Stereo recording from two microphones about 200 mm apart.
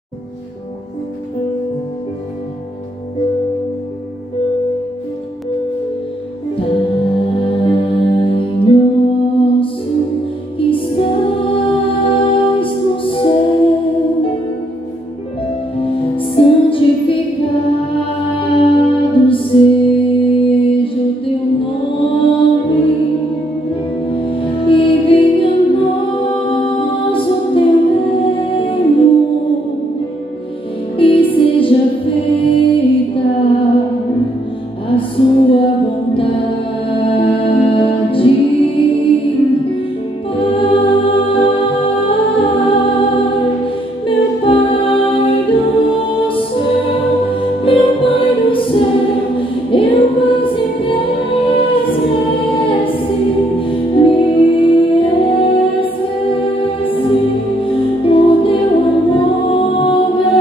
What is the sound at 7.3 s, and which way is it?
Music, 25° left (ahead or behind).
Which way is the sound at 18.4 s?
25° left (ahead or behind).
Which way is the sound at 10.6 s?
25° left (ahead or behind).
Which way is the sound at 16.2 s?
25° left (ahead or behind).